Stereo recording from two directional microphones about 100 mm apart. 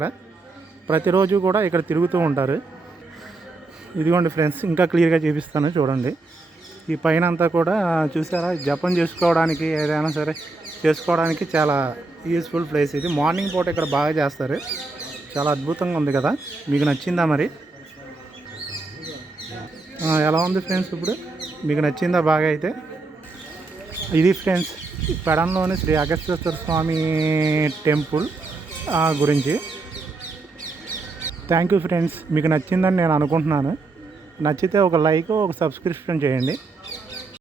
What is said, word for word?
ప్రతిరోజు కూడా ఇక్కడ తిరుగుతూ ఉంటారు. ఇదిగోండి ఫ్రెండ్స్, ఇంకా క్లియర్గా చూపిస్తాను చూడండి. ఈ పైన అంతా కూడా చూసారా, జపం చేసుకోవడానికి ఏదైనా సరే చేసుకోవడానికి చాలా యూస్ఫుల్ ప్లేస్ ఇది. మార్నింగ్ పూట ఇక్కడ బాగా చేస్తారు. చాలా అద్భుతంగా ఉంది కదా, మీకు నచ్చిందా మరి? ఎలా ఉంది ఫ్రెండ్స్ ఇప్పుడు మీకు నచ్చిందా బాగా? అయితే ఇది ఫ్రెండ్స్ పెడంలోని శ్రీ అగస్తేశ్వర స్వామి టెంపుల్ గురించి. థ్యాంక్ యూ ఫ్రెండ్స్, మీకు నచ్చిందని నేను అనుకుంటున్నాను. నచ్చితే ఒక లైక్, ఒక సబ్స్క్రిప్షన్ చేయండి.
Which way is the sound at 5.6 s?
45° right (ahead or behind).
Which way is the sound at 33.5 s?
35° right (ahead or behind).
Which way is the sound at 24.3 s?
15° right (ahead or behind).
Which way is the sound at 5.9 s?
30° right (ahead or behind).